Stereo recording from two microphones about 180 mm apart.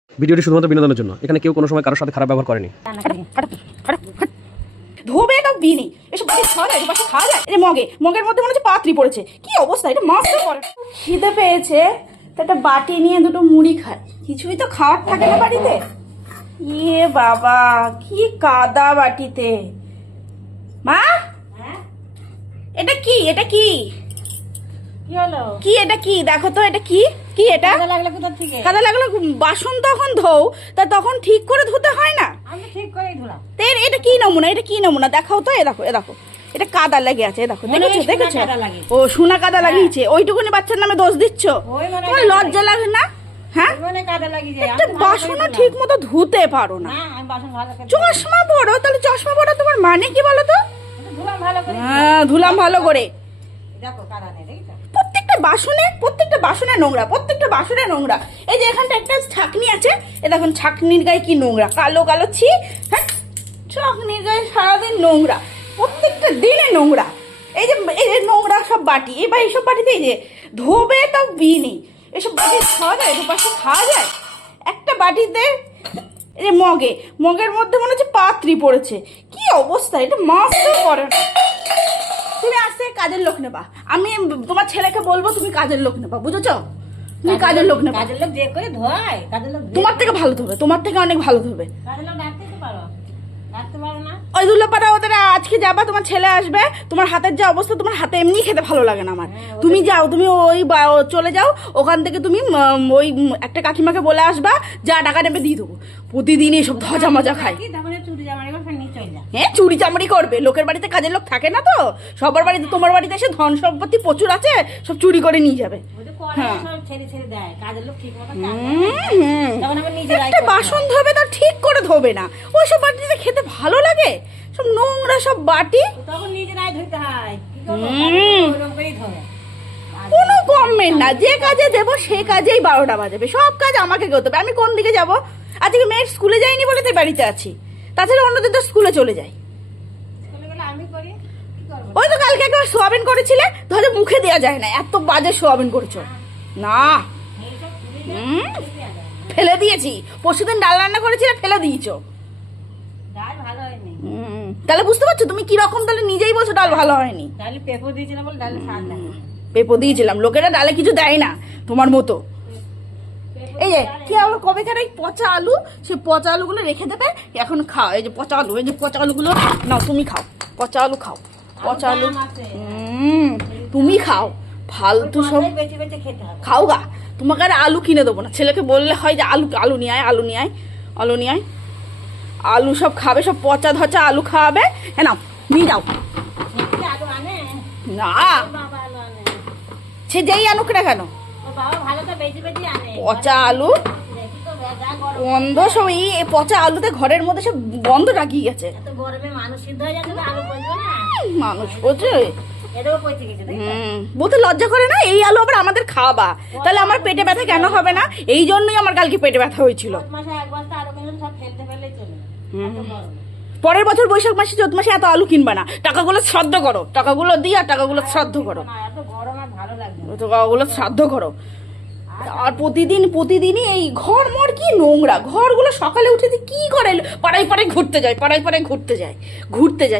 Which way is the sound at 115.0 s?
5° left (ahead or behind).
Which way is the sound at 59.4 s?
25° right (ahead or behind).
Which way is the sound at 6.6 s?
Centre (ahead or behind).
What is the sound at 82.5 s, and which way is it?
A woman's voice, centre (ahead or behind).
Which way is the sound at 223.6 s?
20° right (ahead or behind).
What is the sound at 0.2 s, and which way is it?
Speech, 5° right (ahead or behind).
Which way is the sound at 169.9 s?
Centre (ahead or behind).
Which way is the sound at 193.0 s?
5° left (ahead or behind).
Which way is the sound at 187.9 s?
Centre (ahead or behind).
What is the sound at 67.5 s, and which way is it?
A woman's voice, centre (ahead or behind).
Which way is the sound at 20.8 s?
10° right (ahead or behind).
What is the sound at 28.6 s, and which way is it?
A woman's voice, centre (ahead or behind).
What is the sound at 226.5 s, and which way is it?
A woman's voice, centre (ahead or behind).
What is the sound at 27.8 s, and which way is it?
A woman's voice, 25° right (ahead or behind).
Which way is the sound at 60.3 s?
Centre (ahead or behind).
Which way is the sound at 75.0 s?
Centre (ahead or behind).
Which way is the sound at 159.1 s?
5° left (ahead or behind).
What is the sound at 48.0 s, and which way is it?
A woman's voice, centre (ahead or behind).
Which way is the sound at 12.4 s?
10° right (ahead or behind).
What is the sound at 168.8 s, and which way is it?
A woman's voice, 15° right (ahead or behind).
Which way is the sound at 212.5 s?
Centre (ahead or behind).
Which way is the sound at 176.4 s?
Centre (ahead or behind).